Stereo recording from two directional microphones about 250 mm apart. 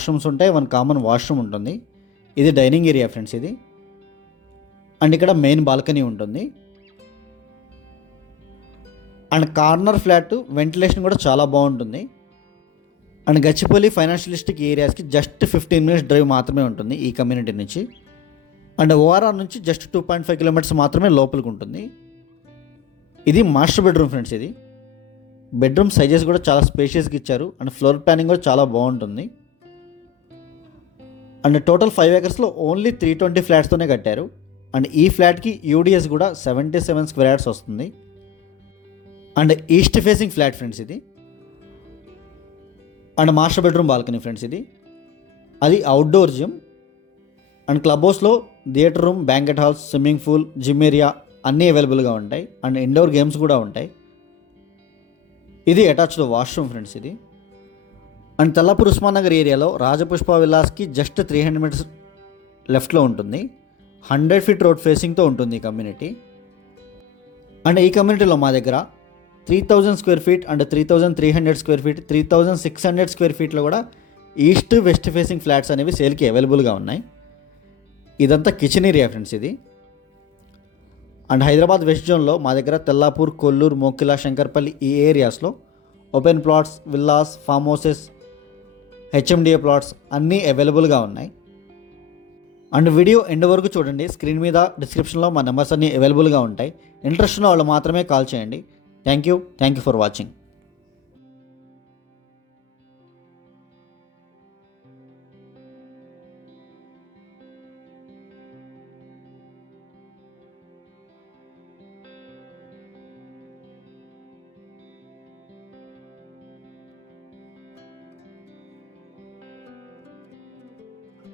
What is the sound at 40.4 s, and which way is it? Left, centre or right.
A man's voice, left.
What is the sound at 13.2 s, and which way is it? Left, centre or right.
Speech, left.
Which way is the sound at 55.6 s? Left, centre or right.
Left.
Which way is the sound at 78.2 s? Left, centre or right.
Left.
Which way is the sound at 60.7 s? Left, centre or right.
Left.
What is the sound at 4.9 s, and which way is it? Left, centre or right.
A man's voice, left.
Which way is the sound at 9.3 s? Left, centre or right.
Left.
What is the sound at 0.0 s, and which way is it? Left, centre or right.
A man's voice, left.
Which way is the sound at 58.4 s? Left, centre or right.
Left.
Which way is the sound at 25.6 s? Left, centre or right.
Left.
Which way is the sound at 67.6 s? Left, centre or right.
Left.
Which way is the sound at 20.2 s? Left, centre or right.
Left.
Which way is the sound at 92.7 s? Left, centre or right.
Left.